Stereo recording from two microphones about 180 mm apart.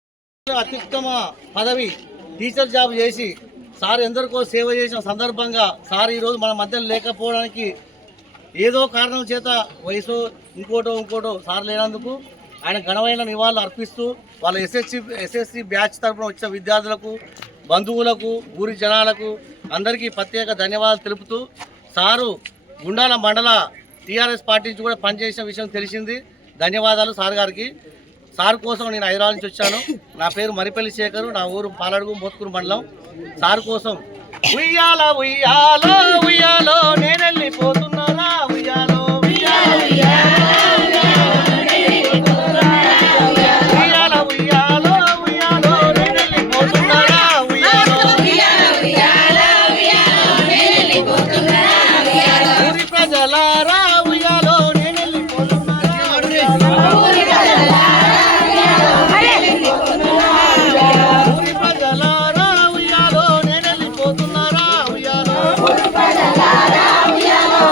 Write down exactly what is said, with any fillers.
అత్యుత్తమ పదవి teacher job చేసి సార్ ఎందరికో సేవ చేసిన సందర్భంగా సార్ ఈరోజు మన మధ్యలో లేకపోవడానికి ఏదో కారణం చేత వయసు ఇంకోటో ఇంకోటో సార్ లేనందుకు ఆయన ఘనమైన నివాళులు అర్పిస్తూ వాళ్ళ ఎస్ఎస్సి ఎస్ఎస్సి బ్యాచ్ తరఫున వచ్చిన విద్యార్థులకు బంధువులకు ఊరి జనాలకు అందరికీ ప్రత్యేక ధన్యవాదాలు తెలుపుతూ సారు గుండాల మండల టీఆర్ఎస్ పార్టీ నుంచి కూడా పనిచేసిన విషయం తెలిసింది. ధన్యవాదాలు సార్ గారికి. సార్ కోసం నేను హైదరాబాద్ నుంచి వచ్చాను. నా పేరు మరిపల్లి శేఖరు, నా ఊరు పాలడుగు మోత్కూరు మండలం. సార్ కోసం ఉయ్యాల ఉయ్యాలో ఉయ్యాలో నేను వెళ్ళిపోతున్నారా ఉయ్యాలో ఉయ్యాల ఉయ్యాలో ఉయ్యాలో నేను వెళ్ళిపోతున్నారా ఉయ్యాలో ఊరి ప్రజలారా ఉయ్యాలో నేను వెళ్ళిపోతున్నారా ఊరి ప్రజలారా ఉయ్యాలో నేను వెళ్ళిపోతున్నారా ఉయ్యాలో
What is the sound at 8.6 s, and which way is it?
A man's voice, 15° left (ahead or behind).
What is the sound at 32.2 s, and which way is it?
Music, 5° left (ahead or behind).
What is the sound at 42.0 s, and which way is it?
Music, 15° left (ahead or behind).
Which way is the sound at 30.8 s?
5° left (ahead or behind).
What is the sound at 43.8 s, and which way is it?
Music, 10° left (ahead or behind).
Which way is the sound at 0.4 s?
15° left (ahead or behind).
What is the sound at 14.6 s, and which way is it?
A man's voice, 5° right (ahead or behind).